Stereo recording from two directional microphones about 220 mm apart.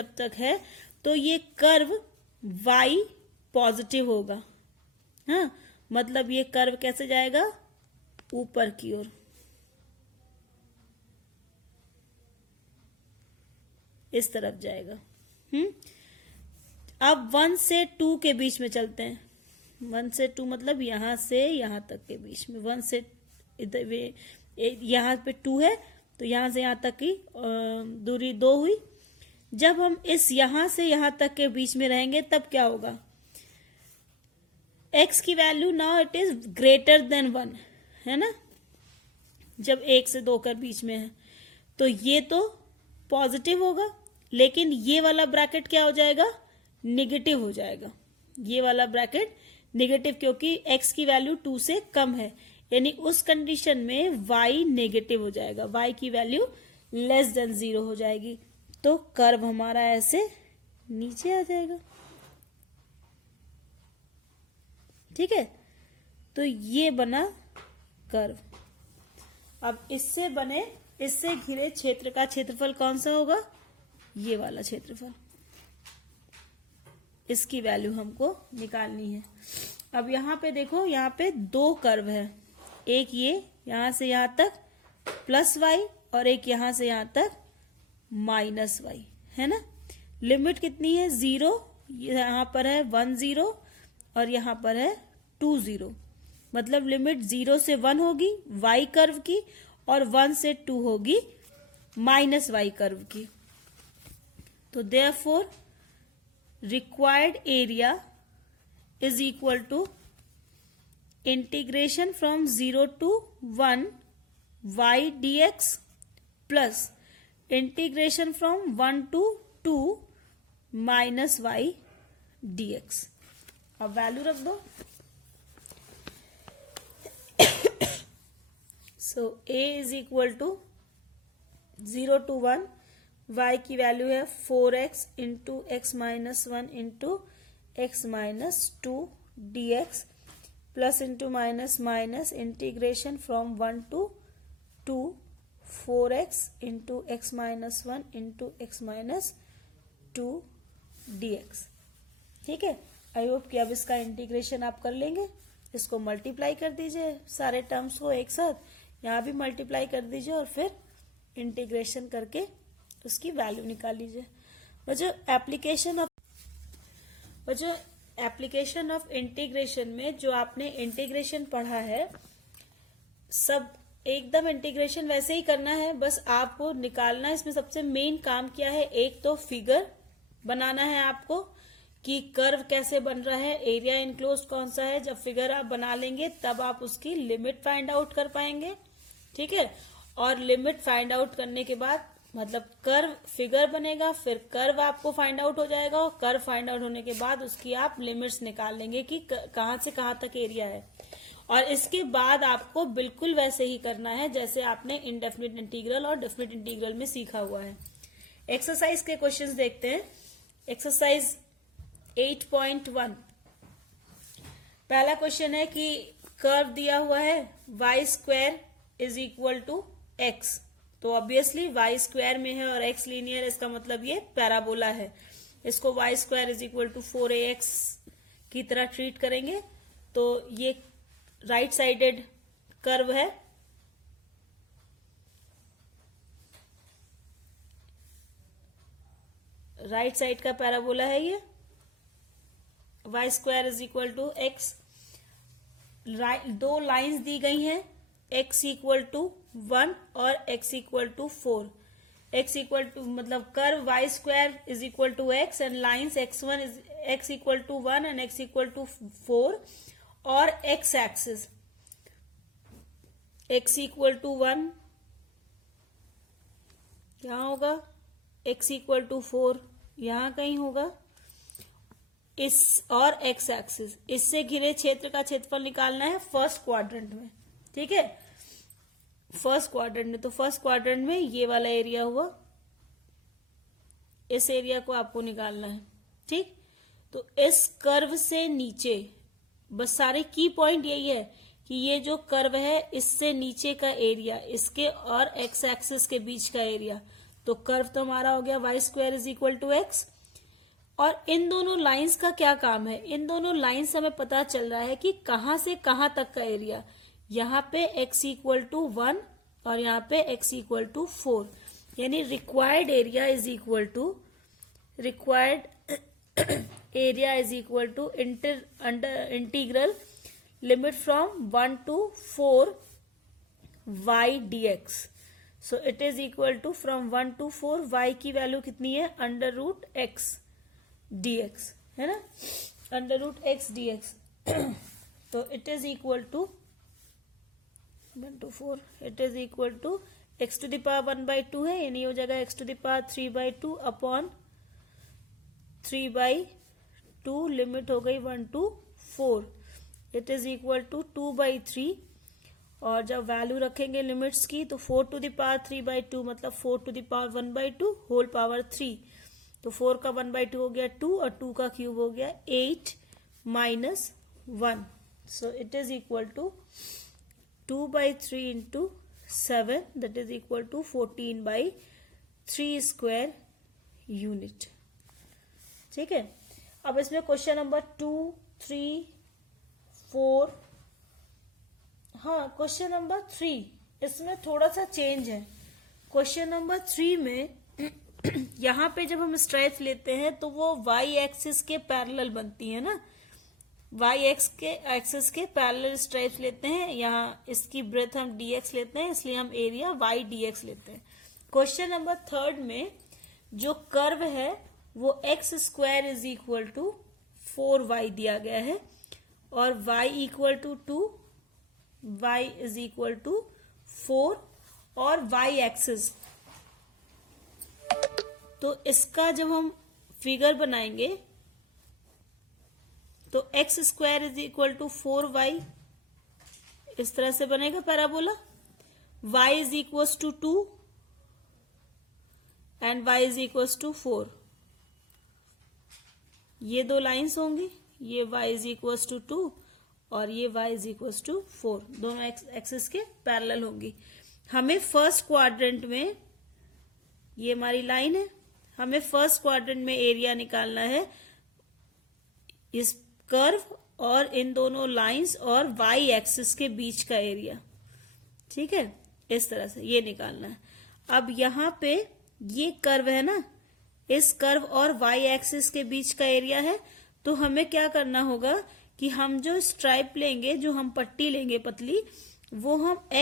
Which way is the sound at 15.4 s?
30° left (ahead or behind).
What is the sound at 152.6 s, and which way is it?
A woman's voice, 40° left (ahead or behind).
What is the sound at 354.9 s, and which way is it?
Speech, 35° left (ahead or behind).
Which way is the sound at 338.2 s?
40° left (ahead or behind).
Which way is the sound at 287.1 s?
30° left (ahead or behind).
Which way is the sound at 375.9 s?
45° left (ahead or behind).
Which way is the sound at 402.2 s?
25° left (ahead or behind).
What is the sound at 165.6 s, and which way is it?
A woman's voice, 35° left (ahead or behind).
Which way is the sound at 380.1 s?
50° left (ahead or behind).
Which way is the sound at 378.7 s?
50° left (ahead or behind).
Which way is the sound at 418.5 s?
30° left (ahead or behind).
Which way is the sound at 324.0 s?
35° left (ahead or behind).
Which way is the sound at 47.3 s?
25° left (ahead or behind).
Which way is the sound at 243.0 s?
30° left (ahead or behind).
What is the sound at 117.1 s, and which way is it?
Speech, 40° left (ahead or behind).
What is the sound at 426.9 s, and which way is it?
Speech, 30° left (ahead or behind).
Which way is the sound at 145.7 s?
40° left (ahead or behind).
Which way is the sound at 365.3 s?
45° left (ahead or behind).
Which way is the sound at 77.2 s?
35° left (ahead or behind).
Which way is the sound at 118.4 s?
40° left (ahead or behind).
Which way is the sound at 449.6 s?
35° left (ahead or behind).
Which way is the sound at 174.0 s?
30° left (ahead or behind).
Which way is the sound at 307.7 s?
25° left (ahead or behind).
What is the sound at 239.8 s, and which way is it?
A woman's voice, 30° left (ahead or behind).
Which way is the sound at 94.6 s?
40° left (ahead or behind).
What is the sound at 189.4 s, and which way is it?
A woman's voice, 25° left (ahead or behind).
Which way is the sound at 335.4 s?
45° left (ahead or behind).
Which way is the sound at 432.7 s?
25° left (ahead or behind).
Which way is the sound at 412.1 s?
40° left (ahead or behind).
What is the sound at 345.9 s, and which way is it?
A woman's voice, 35° left (ahead or behind).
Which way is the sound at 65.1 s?
30° left (ahead or behind).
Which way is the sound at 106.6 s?
40° left (ahead or behind).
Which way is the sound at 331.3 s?
35° left (ahead or behind).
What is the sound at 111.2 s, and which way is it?
A woman's voice, 40° left (ahead or behind).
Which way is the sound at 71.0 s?
10° left (ahead or behind).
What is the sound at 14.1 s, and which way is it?
A woman's voice, 35° left (ahead or behind).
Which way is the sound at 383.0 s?
50° left (ahead or behind).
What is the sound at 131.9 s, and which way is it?
A woman's voice, 45° left (ahead or behind).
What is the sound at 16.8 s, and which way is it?
A woman's voice, 30° left (ahead or behind).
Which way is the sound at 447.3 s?
35° left (ahead or behind).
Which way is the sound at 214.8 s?
40° left (ahead or behind).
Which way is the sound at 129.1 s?
40° left (ahead or behind).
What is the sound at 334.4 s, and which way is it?
Throat clearing, 45° left (ahead or behind).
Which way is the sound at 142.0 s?
40° left (ahead or behind).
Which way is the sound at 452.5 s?
35° left (ahead or behind).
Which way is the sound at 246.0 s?
40° left (ahead or behind).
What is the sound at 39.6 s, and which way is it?
A woman's voice, 30° left (ahead or behind).